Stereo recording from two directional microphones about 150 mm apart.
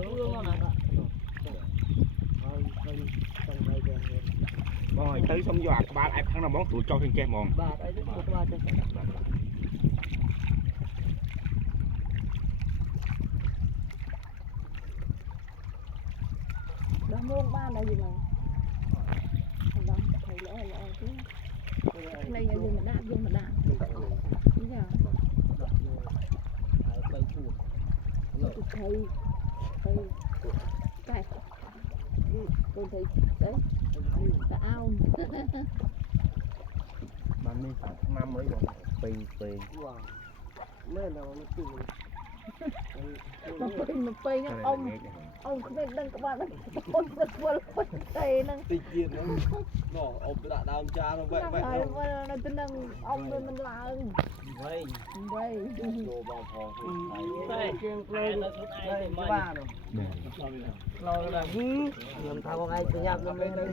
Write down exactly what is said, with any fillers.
rồi tới xong dọa ba ai thằng nào món tụi cho trên che mòn ba ai đến một ba cho đã mua ba là gì mà đó thầy lẽ lẽ chứ này là gì mà đạn gì mà đạn thế nào thầy thầy cái con thấy đấy cả ao bạn đi năm mới rồi pì pì mấy nào nó pì nó pì nó pì nhá ông ông không biết đừng các bạn ôi giật vừa là thầy nè tự nhiên nó nó ông đã đào cha nó vậy vậy nó nó tên nâng ông bên mình là vậy vậy đồ bao phò đây đây đây ba rồi lo là làm thao con ai tự nhập nó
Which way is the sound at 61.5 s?
25° left (ahead or behind).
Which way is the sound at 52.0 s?
5° left (ahead or behind).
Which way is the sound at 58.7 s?
40° right (ahead or behind).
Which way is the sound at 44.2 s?
Centre (ahead or behind).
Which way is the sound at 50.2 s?
50° left (ahead or behind).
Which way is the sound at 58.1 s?
25° right (ahead or behind).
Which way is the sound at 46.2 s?
5° left (ahead or behind).